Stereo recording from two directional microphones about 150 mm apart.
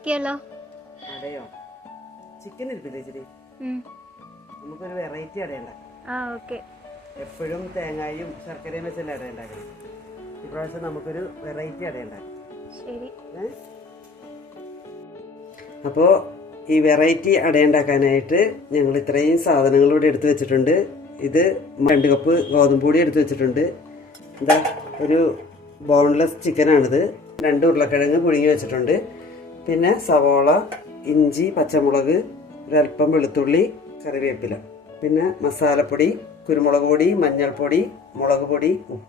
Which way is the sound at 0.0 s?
10° right (ahead or behind).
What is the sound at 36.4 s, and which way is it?
A man's voice, 90° left.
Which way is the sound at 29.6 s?
85° left.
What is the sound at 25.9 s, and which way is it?
Speech, 45° left (ahead or behind).